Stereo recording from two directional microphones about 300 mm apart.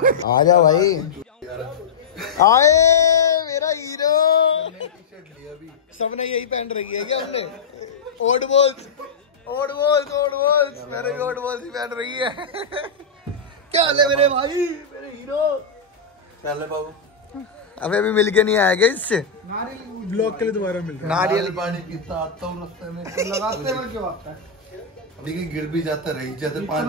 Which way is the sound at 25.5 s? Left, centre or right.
Centre.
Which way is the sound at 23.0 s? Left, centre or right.
Centre.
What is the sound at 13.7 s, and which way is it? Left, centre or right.
A man's voice, centre.